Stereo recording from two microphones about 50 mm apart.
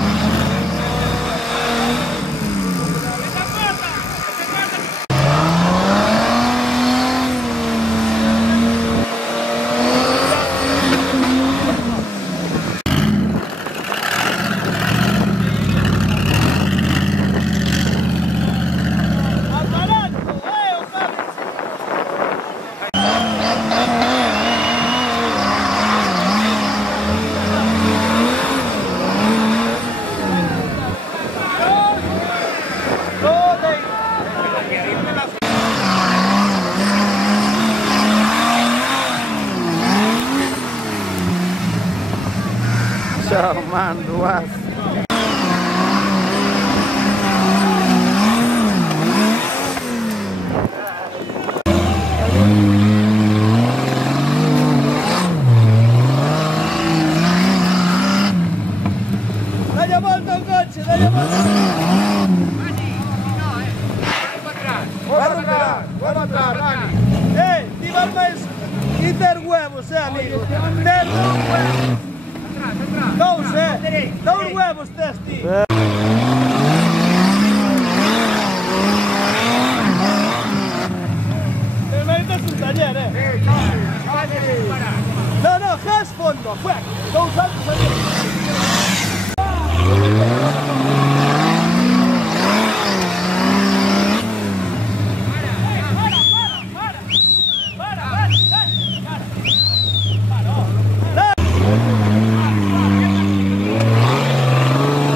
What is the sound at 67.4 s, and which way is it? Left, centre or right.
Vehicle, left.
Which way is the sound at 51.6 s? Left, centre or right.
Centre.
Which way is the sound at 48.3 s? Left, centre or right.
Left.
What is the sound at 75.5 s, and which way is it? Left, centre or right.
Vehicle, centre.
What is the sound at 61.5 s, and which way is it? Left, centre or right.
Vehicle, left.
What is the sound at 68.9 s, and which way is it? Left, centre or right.
Speech, left.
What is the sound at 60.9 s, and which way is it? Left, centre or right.
Vehicle, left.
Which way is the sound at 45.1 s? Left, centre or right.
Centre.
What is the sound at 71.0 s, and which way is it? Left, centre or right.
Speech, centre.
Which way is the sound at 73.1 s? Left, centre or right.
Left.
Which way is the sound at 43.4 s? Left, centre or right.
Right.